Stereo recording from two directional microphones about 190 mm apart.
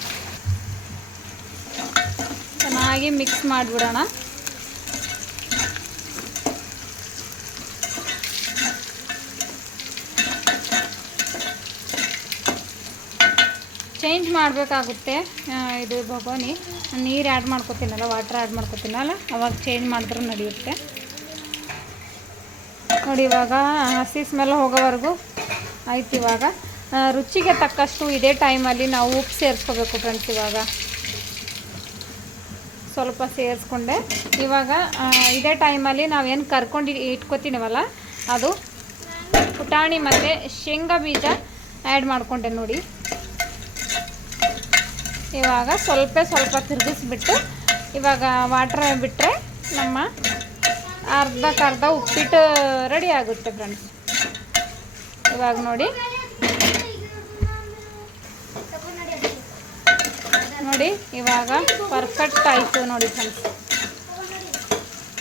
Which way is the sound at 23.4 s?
10° right (ahead or behind).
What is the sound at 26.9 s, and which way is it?
Speech, 10° right (ahead or behind).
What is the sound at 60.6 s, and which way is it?
Speech, centre (ahead or behind).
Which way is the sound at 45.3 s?
Centre (ahead or behind).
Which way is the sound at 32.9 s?
5° right (ahead or behind).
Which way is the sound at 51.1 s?
5° right (ahead or behind).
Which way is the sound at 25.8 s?
20° right (ahead or behind).